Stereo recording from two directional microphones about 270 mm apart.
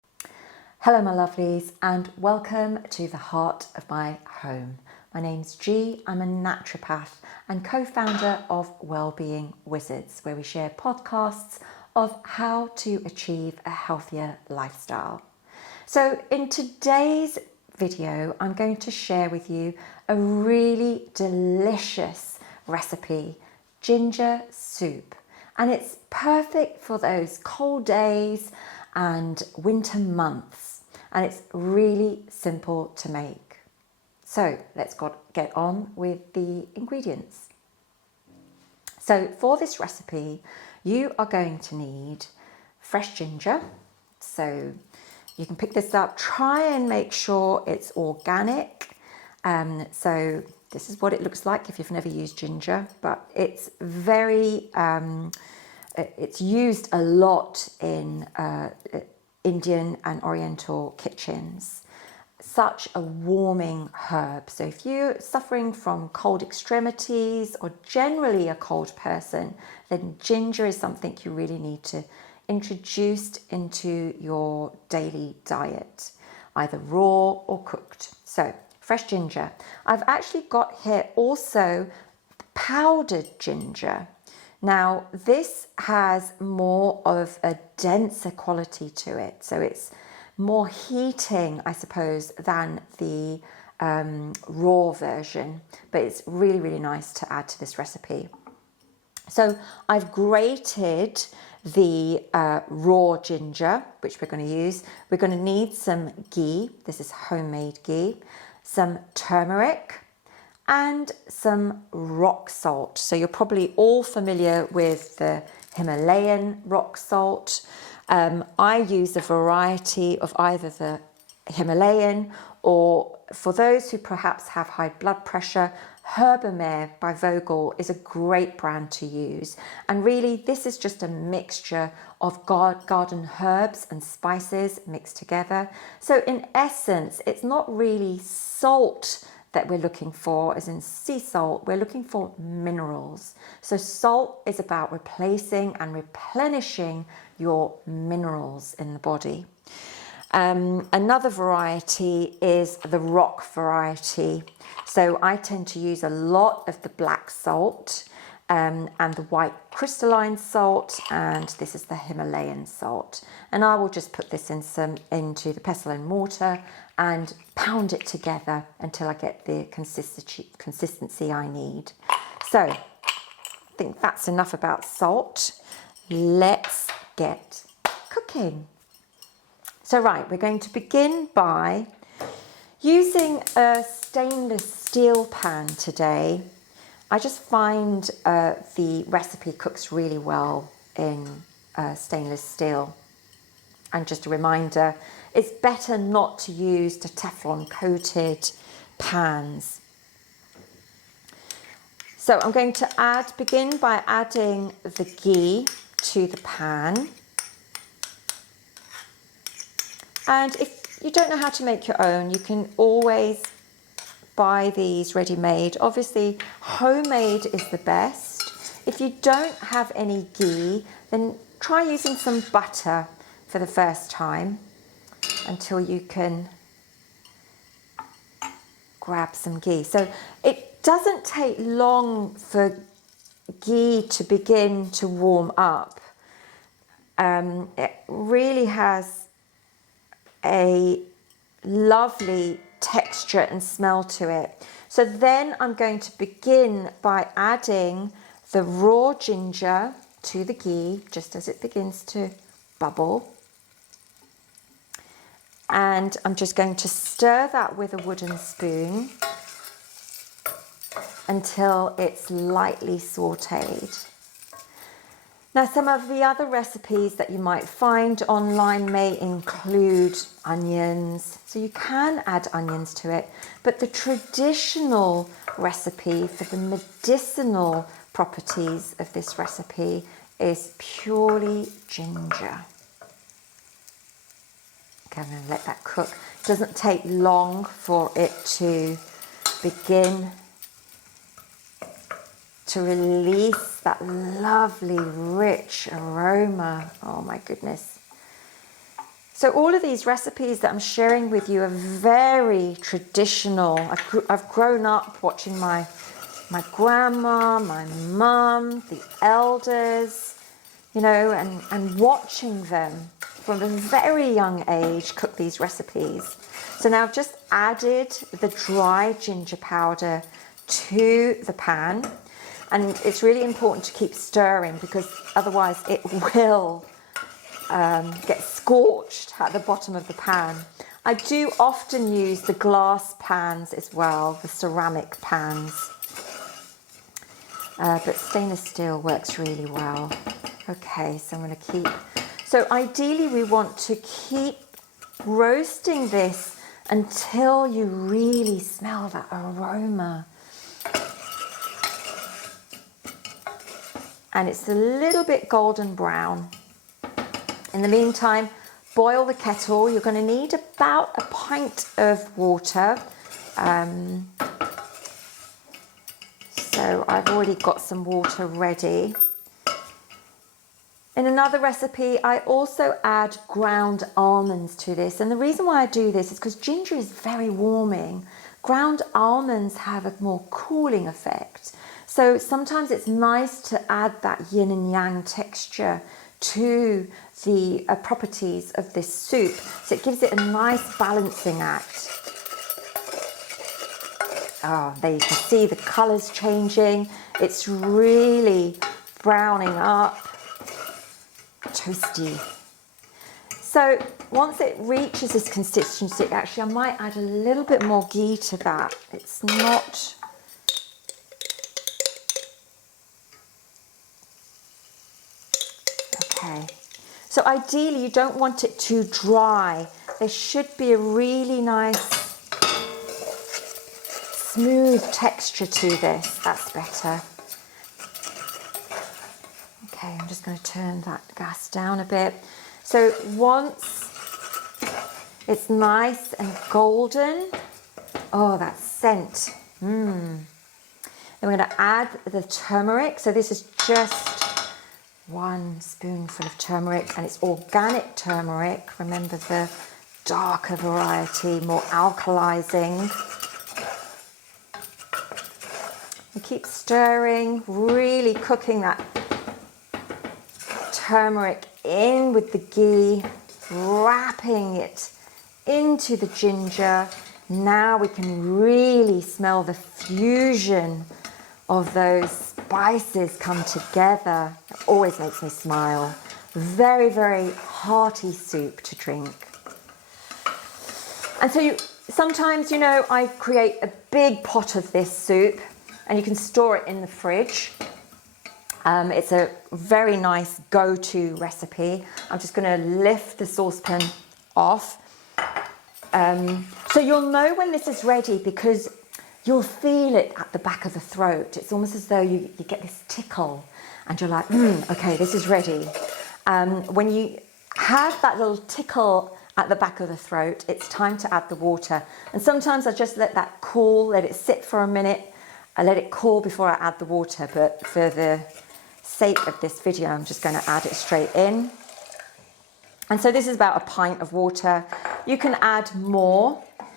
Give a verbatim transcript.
Hello my lovelies and welcome to the heart of my home. My name's G, I'm a naturopath and co-founder of Wellbeing Wizards, where we share podcasts of how to achieve a healthier lifestyle. So in today's video, I'm going to share with you a really delicious recipe, ginger soup. And it's perfect for those cold days and winter months. And it's really simple to make. So let's get on with the ingredients. So for this recipe, you are going to need fresh ginger. So you can pick this up, try and make sure it's organic. Um, so this is what it looks like if you've never used ginger, but it's very, um, it's used a lot in uh, Indian and Oriental kitchens. Such a warming herb. So if you're suffering from cold extremities or generally a cold person, then ginger is something you really need to introduce into your daily diet, either raw or cooked. So fresh ginger. I've actually got here also powdered ginger. Now this has more of a denser quality to it, so it's more heating, I suppose, than the um, raw version, but it's really, really nice to add to this recipe. So I've grated the uh, raw ginger, which we're going to use. We're going to need some ghee, this is homemade ghee, some turmeric, and some rock salt. So you're probably all familiar with the Himalayan rock salt. Um, I use a variety of either the Himalayan or, for those who perhaps have high blood pressure, Herbamare by Vogel is a great brand to use. And really this is just a mixture of garden herbs and spices mixed together. So in essence, it's not really salt that we're looking for, as in sea salt, we're looking for minerals. So salt is about replacing and replenishing your minerals in the body. Um, another variety is the rock variety. So I tend to use a lot of the black salt um, and the white crystalline salt, and this is the Himalayan salt. And I will just put this in some into the pestle and mortar and pound it together until I get the consistency, consistency I need. So I think that's enough about salt. Let's get cooking. So right, we're going to begin by using a stainless steel pan today. I just find uh, the recipe cooks really well in uh, stainless steel. And just a reminder, it's better not to use the Teflon coated pans. So I'm going to add, begin by adding the ghee to the pan. And if you don't know how to make your own, you can always buy these ready-made. Obviously, homemade is the best. If you don't have any ghee, then try using some butter for the first time until you can grab some ghee. So it doesn't take long for ghee to begin to warm up. Um, it really has a lovely texture and smell to it. So then I'm going to begin by adding the raw ginger to the ghee just as it begins to bubble. And I'm just going to stir that with a wooden spoon until it's lightly sauteed. Now, some of the other recipes that you might find online may include onions, so you can add onions to it, but the traditional recipe for the medicinal properties of this recipe is purely ginger. Okay, I'm going to let that cook. It doesn't take long for it to begin to release that lovely, rich aroma. Oh my goodness. So all of these recipes that I'm sharing with you are very traditional. I've, I've grown up watching my, my grandma, my mum, the elders, you know, and, and watching them from a very young age cook these recipes. So now I've just added the dry ginger powder to the pan. And it's really important to keep stirring because otherwise it will um, get scorched at the bottom of the pan. I do often use the glass pans as well, the ceramic pans. Uh, but stainless steel works really well. Okay, so I'm going to keep... So ideally we want to keep roasting this until you really smell that aroma. And it's a little bit golden brown. In the meantime, boil the kettle. You're going to need about a pint of water. Um, so I've already got some water ready. In another recipe, I also add ground almonds to this. And the reason why I do this is because ginger is very warming. Ground almonds have a more cooling effect. So sometimes it's nice to add that yin and yang texture to the uh, properties of this soup. So it gives it a nice balancing act. Oh, there you can see the colours changing. It's really browning up, toasty. So once it reaches this consistency, actually I might add a little bit more ghee to that. It's not... Okay. So ideally you don't want it too dry. There should be a really nice smooth texture to this. That's better. Okay, I'm just going to turn that gas down a bit. So once it's nice and golden, oh, that scent. Mmm. Then we're going to add the turmeric. So this is just one spoonful of turmeric, and it's organic turmeric. Remember the darker variety, more alkalizing. We keep stirring, really cooking that turmeric in with the ghee, wrapping it into the ginger. Now we can really smell the fusion of those spices come together. It always makes me smile. Very, very hearty soup to drink. And so you, sometimes, you know, I create a big pot of this soup and you can store it in the fridge. Um, it's a very nice go-to recipe. I'm just going to lift the saucepan off. Um, so you'll know when this is ready because you'll feel it at the back of the throat. It's almost as though you, you get this tickle and you're like, mm, okay, this is ready. Um, when you have that little tickle at the back of the throat, it's time to add the water. And sometimes I just let that cool, let it sit for a minute. I let it cool before I add the water, but for the sake of this video, I'm just going to add it straight in. And so this is about a pint of water. You can add more.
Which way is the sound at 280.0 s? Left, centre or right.
Centre.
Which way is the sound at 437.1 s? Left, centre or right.
Centre.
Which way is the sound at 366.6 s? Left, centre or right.
Centre.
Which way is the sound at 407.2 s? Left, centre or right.
Centre.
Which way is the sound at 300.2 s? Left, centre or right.
Centre.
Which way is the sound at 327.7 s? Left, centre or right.
Centre.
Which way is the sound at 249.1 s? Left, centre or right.
Centre.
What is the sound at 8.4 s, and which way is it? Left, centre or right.
A woman's voice, centre.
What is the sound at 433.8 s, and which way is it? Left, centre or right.
Cutlery, centre.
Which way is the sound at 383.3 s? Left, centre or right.
Centre.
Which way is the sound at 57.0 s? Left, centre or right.
Centre.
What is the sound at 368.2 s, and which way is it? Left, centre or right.
Speech, centre.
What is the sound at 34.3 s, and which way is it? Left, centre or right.
A woman's voice, centre.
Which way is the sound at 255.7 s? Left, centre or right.
Centre.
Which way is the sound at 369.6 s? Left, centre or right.
Centre.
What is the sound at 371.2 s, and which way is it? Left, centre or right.
Speech, centre.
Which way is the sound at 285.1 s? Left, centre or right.
Centre.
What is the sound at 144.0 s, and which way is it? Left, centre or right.
A woman's voice, left.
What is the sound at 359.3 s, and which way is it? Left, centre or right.
Speech, centre.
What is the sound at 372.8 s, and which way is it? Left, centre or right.
Speech, centre.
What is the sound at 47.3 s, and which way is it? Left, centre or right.
Speech, left.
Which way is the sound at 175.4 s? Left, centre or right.
Centre.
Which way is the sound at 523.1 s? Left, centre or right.
Centre.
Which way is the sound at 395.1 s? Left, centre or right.
Centre.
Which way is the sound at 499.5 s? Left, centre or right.
Centre.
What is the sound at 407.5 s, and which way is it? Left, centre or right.
Frying, centre.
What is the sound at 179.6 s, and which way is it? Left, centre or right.
A child's voice, centre.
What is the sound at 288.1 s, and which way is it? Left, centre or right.
Stir, centre.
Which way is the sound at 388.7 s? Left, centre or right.
Centre.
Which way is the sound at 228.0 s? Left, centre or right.
Centre.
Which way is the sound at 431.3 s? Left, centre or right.
Centre.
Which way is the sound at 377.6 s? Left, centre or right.
Left.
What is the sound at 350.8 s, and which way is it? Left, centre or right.
Stir, centre.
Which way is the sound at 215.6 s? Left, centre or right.
Centre.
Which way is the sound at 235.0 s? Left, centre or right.
Centre.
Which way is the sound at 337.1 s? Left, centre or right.
Centre.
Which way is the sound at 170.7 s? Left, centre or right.
Centre.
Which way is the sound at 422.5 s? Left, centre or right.
Centre.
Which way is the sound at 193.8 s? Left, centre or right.
Centre.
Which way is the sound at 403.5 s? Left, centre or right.
Centre.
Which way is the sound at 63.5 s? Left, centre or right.
Centre.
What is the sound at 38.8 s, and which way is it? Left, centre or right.
Speech, centre.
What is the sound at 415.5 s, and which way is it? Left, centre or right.
Dishes, centre.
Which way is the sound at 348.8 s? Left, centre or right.
Centre.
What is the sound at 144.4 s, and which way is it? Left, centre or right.
Speech, centre.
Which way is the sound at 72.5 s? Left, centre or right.
Centre.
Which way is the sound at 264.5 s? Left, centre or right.
Centre.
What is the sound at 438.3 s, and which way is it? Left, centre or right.
A woman's voice, centre.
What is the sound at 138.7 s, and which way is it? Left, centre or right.
Speech, left.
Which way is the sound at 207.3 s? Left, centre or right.
Centre.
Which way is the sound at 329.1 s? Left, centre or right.
Centre.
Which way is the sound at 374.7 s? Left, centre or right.
Centre.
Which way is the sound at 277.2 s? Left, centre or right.
Centre.